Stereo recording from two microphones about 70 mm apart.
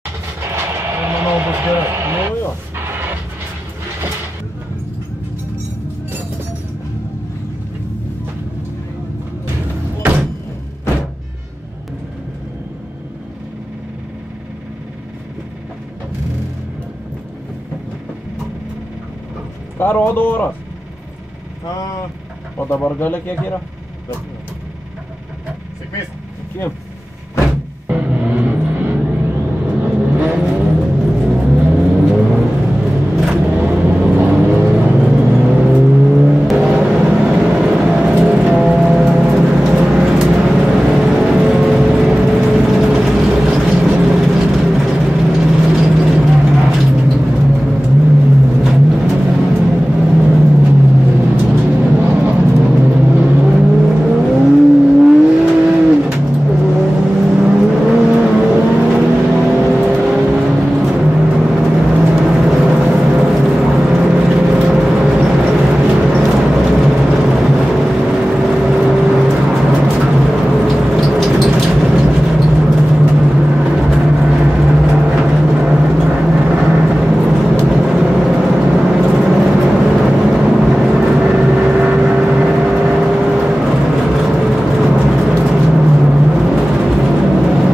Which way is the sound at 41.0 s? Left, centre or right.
Centre.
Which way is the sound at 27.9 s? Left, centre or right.
Centre.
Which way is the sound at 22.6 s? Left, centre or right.
Left.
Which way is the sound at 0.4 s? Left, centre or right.
Right.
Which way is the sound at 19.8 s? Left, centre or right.
Left.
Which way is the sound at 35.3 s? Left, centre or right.
Centre.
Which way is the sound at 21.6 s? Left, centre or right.
Left.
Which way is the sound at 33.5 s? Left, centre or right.
Centre.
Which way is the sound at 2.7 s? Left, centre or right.
Right.